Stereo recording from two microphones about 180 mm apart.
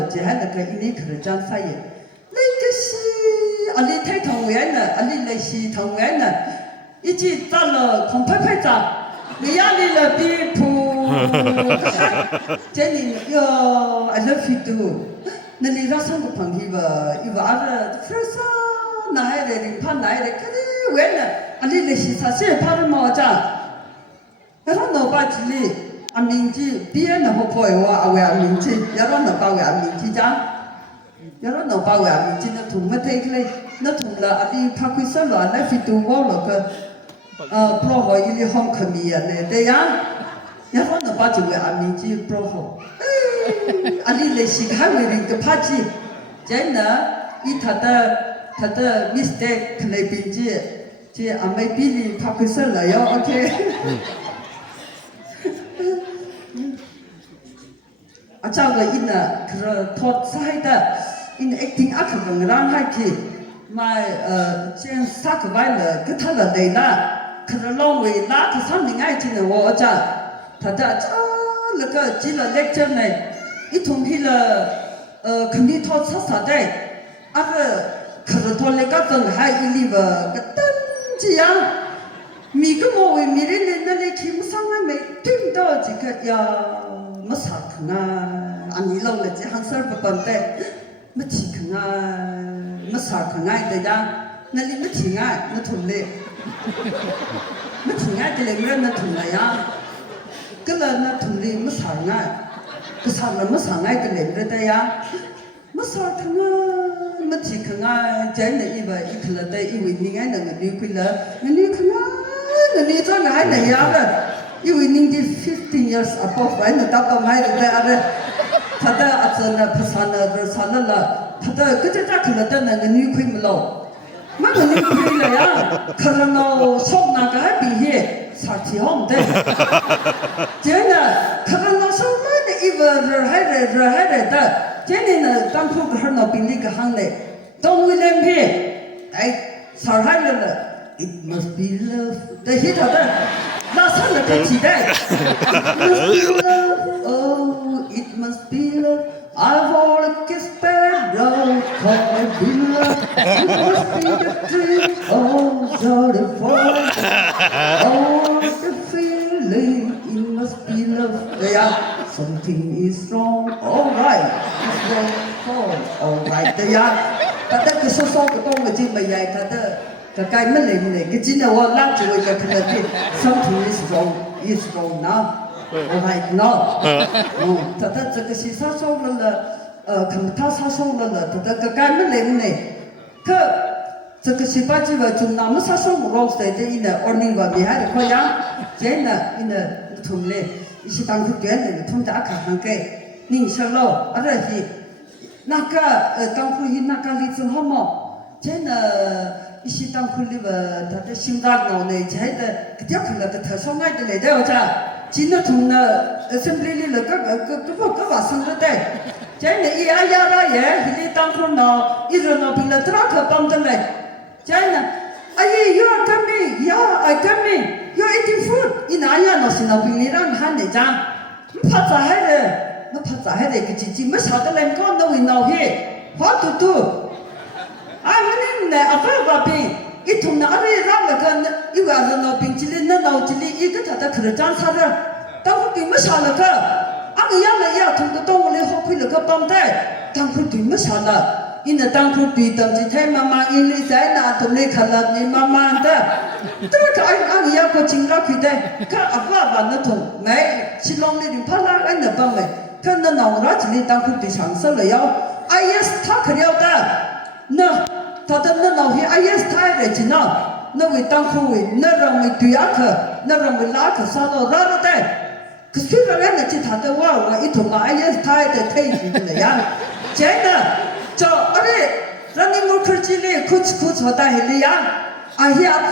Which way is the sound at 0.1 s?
55° right (ahead or behind).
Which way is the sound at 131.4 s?
50° right (ahead or behind).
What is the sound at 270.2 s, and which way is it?
A woman's voice, 60° right (ahead or behind).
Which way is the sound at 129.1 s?
Centre (ahead or behind).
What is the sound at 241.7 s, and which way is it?
Speech, 55° right (ahead or behind).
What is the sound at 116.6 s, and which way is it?
A man's voice, 55° right (ahead or behind).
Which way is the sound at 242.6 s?
55° right (ahead or behind).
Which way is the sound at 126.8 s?
55° right (ahead or behind).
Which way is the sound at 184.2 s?
50° right (ahead or behind).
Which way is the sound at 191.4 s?
50° right (ahead or behind).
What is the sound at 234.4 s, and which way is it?
Music, 55° right (ahead or behind).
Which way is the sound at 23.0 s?
50° right (ahead or behind).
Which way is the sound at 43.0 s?
55° right (ahead or behind).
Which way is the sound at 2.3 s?
50° right (ahead or behind).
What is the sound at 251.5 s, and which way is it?
Music, 55° right (ahead or behind).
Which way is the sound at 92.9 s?
55° right (ahead or behind).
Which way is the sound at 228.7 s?
50° right (ahead or behind).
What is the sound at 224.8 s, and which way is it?
Speech, 50° right (ahead or behind).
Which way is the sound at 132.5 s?
50° right (ahead or behind).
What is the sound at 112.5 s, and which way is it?
A woman's voice, 55° right (ahead or behind).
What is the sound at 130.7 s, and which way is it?
A man's voice, 50° right (ahead or behind).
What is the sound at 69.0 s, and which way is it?
Speech, 55° right (ahead or behind).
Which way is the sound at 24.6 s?
50° right (ahead or behind).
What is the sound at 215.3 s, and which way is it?
Speech, 55° right (ahead or behind).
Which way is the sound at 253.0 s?
55° right (ahead or behind).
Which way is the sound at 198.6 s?
50° right (ahead or behind).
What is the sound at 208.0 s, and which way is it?
Speech, 50° right (ahead or behind).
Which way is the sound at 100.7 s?
55° right (ahead or behind).